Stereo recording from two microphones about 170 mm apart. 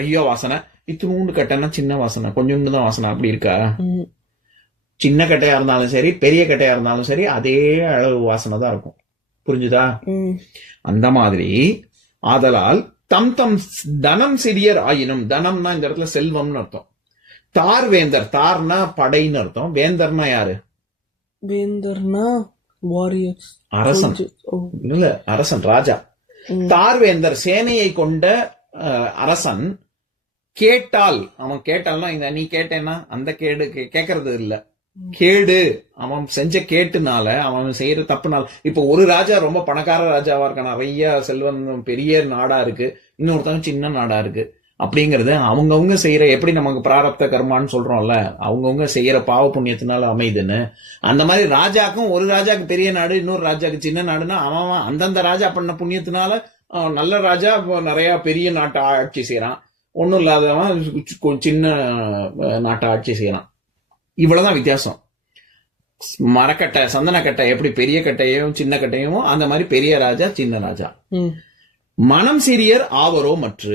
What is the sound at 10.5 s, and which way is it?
Speech, 55° right (ahead or behind).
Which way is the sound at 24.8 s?
55° right (ahead or behind).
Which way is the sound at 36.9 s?
55° right (ahead or behind).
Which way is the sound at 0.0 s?
50° right (ahead or behind).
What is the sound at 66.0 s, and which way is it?
Speech, 50° right (ahead or behind).